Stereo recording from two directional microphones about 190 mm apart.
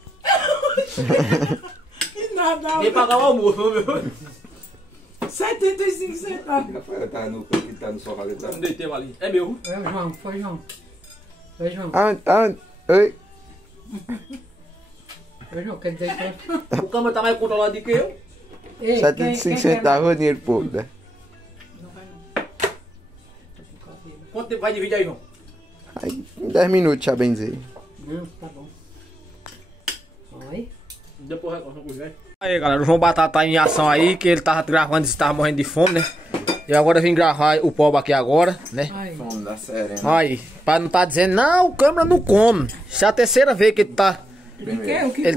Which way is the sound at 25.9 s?
10° right (ahead or behind).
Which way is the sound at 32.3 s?
Centre (ahead or behind).